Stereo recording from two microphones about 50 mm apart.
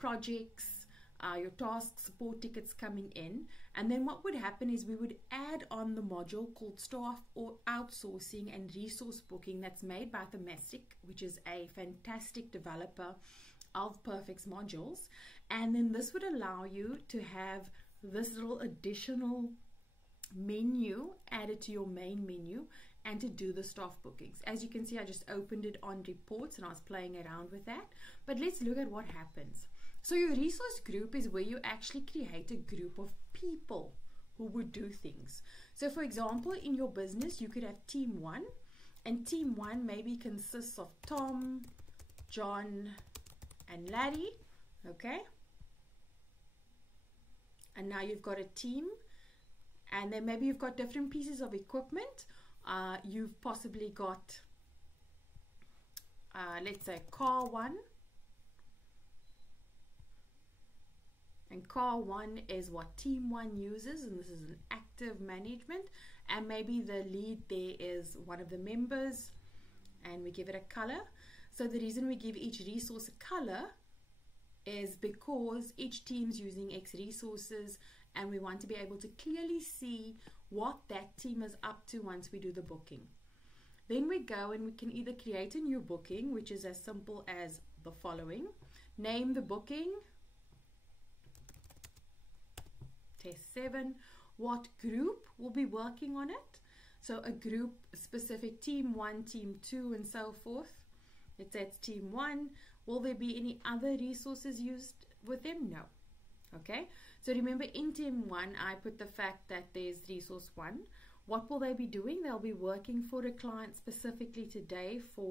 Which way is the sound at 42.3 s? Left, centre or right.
Centre.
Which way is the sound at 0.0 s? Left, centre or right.
Centre.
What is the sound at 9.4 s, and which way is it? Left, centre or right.
A woman's voice, left.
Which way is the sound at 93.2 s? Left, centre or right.
Centre.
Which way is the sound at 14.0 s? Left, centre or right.
Centre.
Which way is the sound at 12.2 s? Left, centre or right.
Centre.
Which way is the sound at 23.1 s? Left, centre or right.
Left.